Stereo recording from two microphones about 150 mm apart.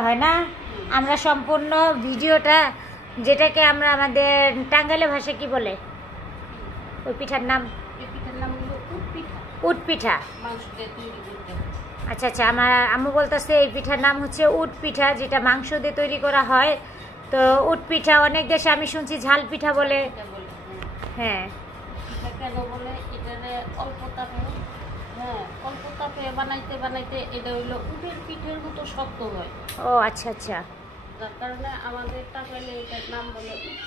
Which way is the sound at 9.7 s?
10° left (ahead or behind).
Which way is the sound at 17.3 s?
10° left (ahead or behind).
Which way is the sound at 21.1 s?
15° left (ahead or behind).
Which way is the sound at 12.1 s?
20° left (ahead or behind).